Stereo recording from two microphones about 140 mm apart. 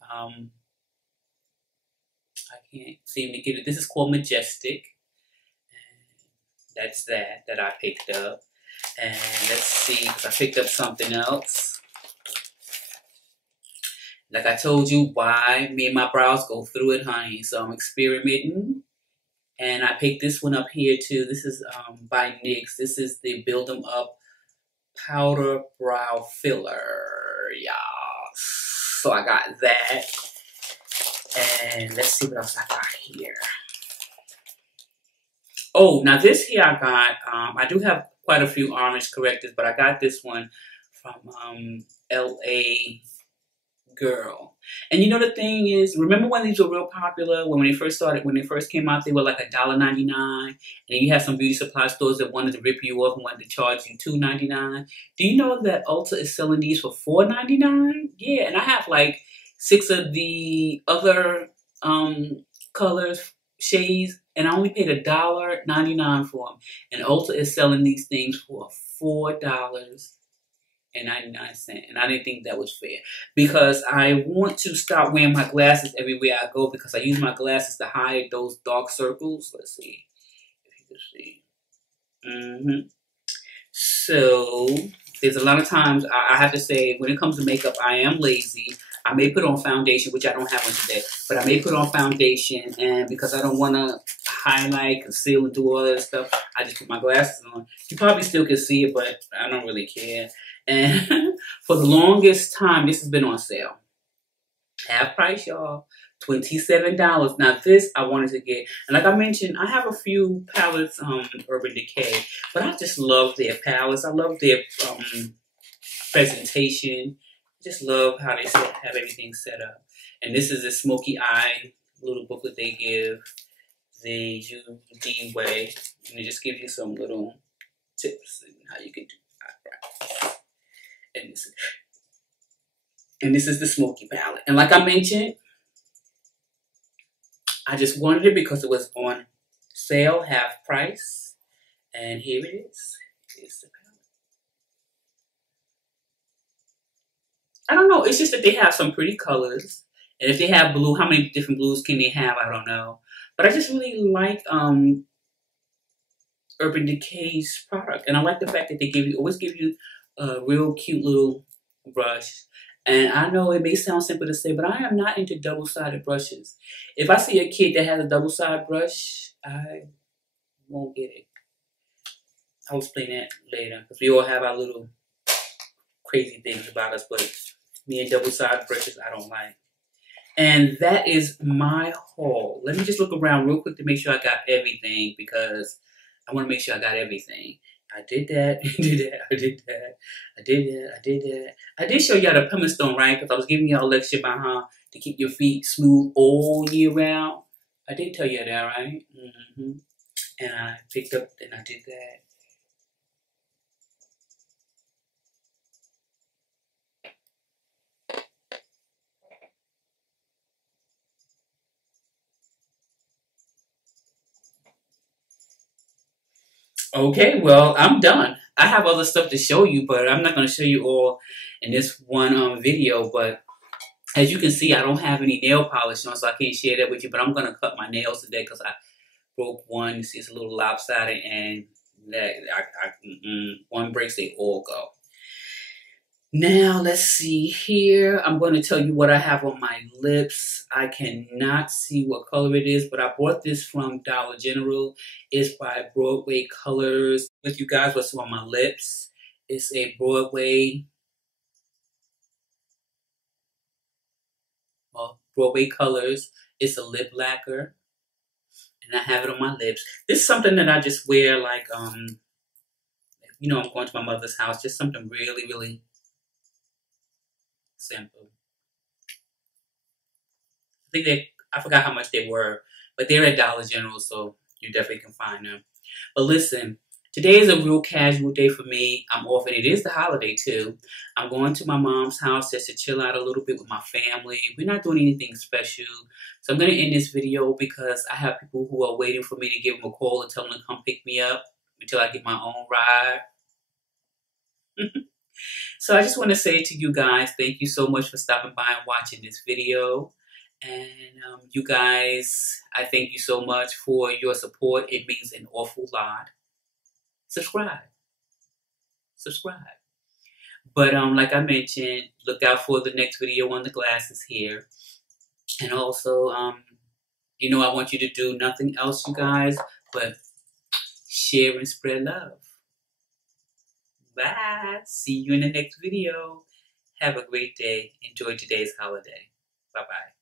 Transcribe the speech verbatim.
Um, I can't seem to get it. This is called Majestic. That's that that I picked up. And let's see, because I picked up something else. Like I told you, why me and my brows go through it, honey. So I'm experimenting. And I picked this one up here too. This is um, by NYX. This is the Build 'em Up Powder Brow Filler. Yeah. So I got that. And let's see what else I got here. Oh, now this here I got, um, I do have quite a few orange correctors, but I got this one from um, L A Girl. And you know the thing is, remember when these were real popular? When they first started, when they first came out, they were like a dollar ninety-nine. And then you have some beauty supply stores that wanted to rip you off and wanted to charge you two ninety-nine. Do you know that Ulta is selling these for four ninety-nine? Yeah, and I have like six of the other um, colors, shades, and I only paid a dollar ninety-nine for them. And Ulta is selling these things for four dollars and ninety-nine cents. And I didn't think that was fair, because I want to stop wearing my glasses everywhere I go, because I use my glasses to hide those dark circles. Let's see if you can see. Mm-hmm. So there's a lot of times I, I have to say, when it comes to makeup, I am lazy. I may put on foundation, which I don't have one today, but I may put on foundation, and because I don't want to highlight, conceal, and do all that stuff, I just put my glasses on. You probably still can see it, but I don't really care. And for the longest time, this has been on sale. Half price, y'all. twenty-seven dollars. Now this I wanted to get, and like I mentioned, I have a few palettes um Urban Decay, but I just love their palettes. I love their um presentation. Just love how they set, have everything set up. And this is a smoky eye little booklet they give the U D way, and it just gives you some little tips on how you can do eyebrows. And this is, and this is the smoky palette. And like I mentioned, I just wanted it because it was on sale, half price. And here it is. Here's the palette. I don't know. It's just that they have some pretty colors. And if they have blue, how many different blues can they have? I don't know. But I just really like um, Urban Decay's product. And I like the fact that they give you always give you a real cute little brush. And I know it may sound simple to say, but I am not into double-sided brushes. If I see a kid that has a double-sided brush, I won't get it. I'll explain that later, because we all have our little crazy things about us, but me and double-sided brushes, I don't like. And that is my haul. Let me just look around real quick to make sure I got everything, because I want to make sure I got everything. I did that, I did that, I did that, I did that, I did that. I did show y'all the pumice stone, right? Because I was giving y'all a lecture about how to keep your feet smooth all year round. I did tell you that, right? Mm-hmm. And I picked up, and I did that. Okay, well, I'm done. I have other stuff to show you, but I'm not going to show you all in this one um, video. But as you can see, I don't have any nail polish on, so I can't share that with you. But I'm going to cut my nails today because I broke one. You see, it's a little lopsided, and that I, I, mm-mm, one breaks, they all go. Now, let's see here. I'm going to tell you what I have on my lips. I cannot see what color it is, but I bought this from Dollar General. It's by Broadway Colors. With you guys, what's on my lips? It's a Broadway, well, Broadway Colors. It's a lip lacquer, and I have it on my lips. This is something that I just wear like, um, you know, I'm going to my mother's house. Just something really, really simple. I think they, I forgot how much they were, but they're at Dollar General, so you definitely can find them. But listen, today is a real casual day for me. I'm off, and it is the holiday too. I'm going to my mom's house just to chill out a little bit with my family. We're not doing anything special. So I'm going to end this video because I have people who are waiting for me to give them a call and tell them to come pick me up until I get my own ride. So I just want to say to you guys, thank you so much for stopping by and watching this video. And um, you guys, I thank you so much for your support. It means an awful lot. Subscribe. Subscribe. But um, like I mentioned, look out for the next video on the glasses here. And also, um, you know, I want you to do nothing else, you guys, but share and spread love. Bye. See you in the next video. Have a great day. Enjoy today's holiday. Bye-bye.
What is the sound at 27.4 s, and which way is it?
Grunt, 10° right (ahead or behind).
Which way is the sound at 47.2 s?
5° right (ahead or behind).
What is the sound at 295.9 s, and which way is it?
Speech, 10° right (ahead or behind).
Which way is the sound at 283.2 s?
15° right (ahead or behind).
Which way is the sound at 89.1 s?
10° right (ahead or behind).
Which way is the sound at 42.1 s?
5° right (ahead or behind).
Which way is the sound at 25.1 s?
10° right (ahead or behind).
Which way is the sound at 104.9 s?
10° right (ahead or behind).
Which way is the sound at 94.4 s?
10° right (ahead or behind).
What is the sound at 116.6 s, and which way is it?
Speech, 5° right (ahead or behind).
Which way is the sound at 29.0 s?
10° right (ahead or behind).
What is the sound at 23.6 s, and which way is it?
Speech, 15° right (ahead or behind).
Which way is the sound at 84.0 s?
20° right (ahead or behind).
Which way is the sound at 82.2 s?
10° right (ahead or behind).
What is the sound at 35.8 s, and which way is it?
Speech, 10° right (ahead or behind).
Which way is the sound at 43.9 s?
15° right (ahead or behind).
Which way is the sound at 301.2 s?
15° right (ahead or behind).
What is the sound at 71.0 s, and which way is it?
Speech, 5° right (ahead or behind).